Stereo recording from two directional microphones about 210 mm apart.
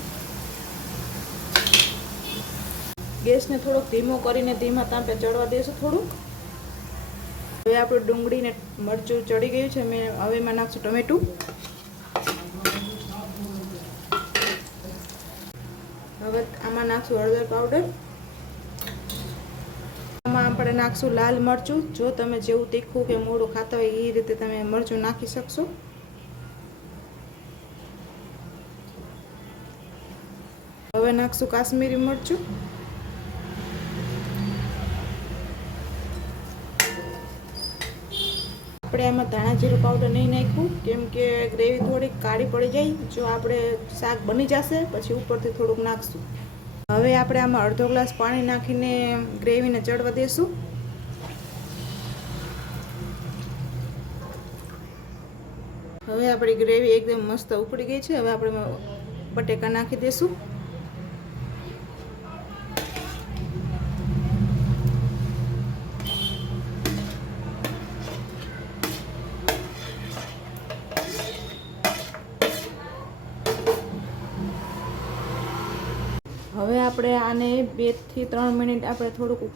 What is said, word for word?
ગેસને થોડોક ધીમો કરીને ધીમા તાપે ચડવા દઈશું થોડુંક. હવે આપણું ડુંગળી ને મરચું ચડી ગયું છે. મેં હવે એમાં નાખશું ટમેટું. હવે આમાં નાખશું હળદર પાવડર. આમાં આપણે નાખશું લાલ મરચું. જો તમે જેવું તીખું કે મોડું ખાતા હોય એ રીતે તમે મરચું નાખી શકશો. હવે નાખશું કાશ્મીરી મરચું. આપણે આમાં ધાણા જીરું પાવડર નહીં નાખ્યું કેમ કે ગ્રેવી થોડીક કાળી પડી જાય. જો આપણે શાક બની જશે પછી ઉપરથી થોડુંક નાખશું. હવે આપણે આમાં અડધો ગ્લાસ પાણી નાખીને ગ્રેવીને ચડવા દઈશું. હવે આપણી ગ્રેવી એકદમ મસ્ત ઉકળી ગઈ છે. હવે આપણે બટેકા નાખી દઈશું. હવે આપણે આને બે થી ત્રણ મિનિટ આપણે થોડુંક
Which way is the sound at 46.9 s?
45° left (ahead or behind).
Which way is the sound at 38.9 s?
30° left (ahead or behind).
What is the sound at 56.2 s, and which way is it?
A woman's voice, 55° left (ahead or behind).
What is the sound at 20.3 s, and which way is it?
A woman's voice, 45° left (ahead or behind).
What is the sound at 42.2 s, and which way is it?
A woman's voice, 35° left (ahead or behind).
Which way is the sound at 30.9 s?
40° left (ahead or behind).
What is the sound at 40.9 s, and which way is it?
Female singing, 30° left (ahead or behind).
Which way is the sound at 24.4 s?
45° left (ahead or behind).